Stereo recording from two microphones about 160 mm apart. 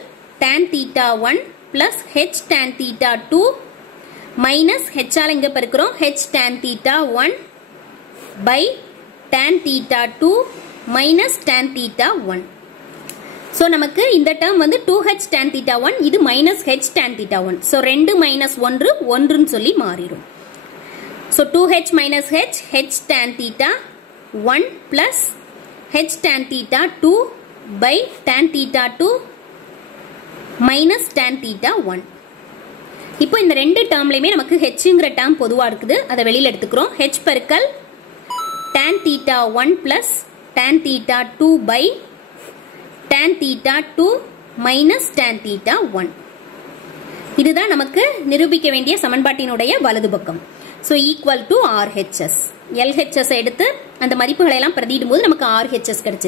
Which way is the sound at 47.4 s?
50° left (ahead or behind).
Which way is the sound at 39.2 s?
50° left (ahead or behind).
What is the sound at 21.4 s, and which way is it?
A woman's voice, 50° left (ahead or behind).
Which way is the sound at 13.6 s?
45° left (ahead or behind).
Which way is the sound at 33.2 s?
50° left (ahead or behind).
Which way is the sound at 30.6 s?
50° left (ahead or behind).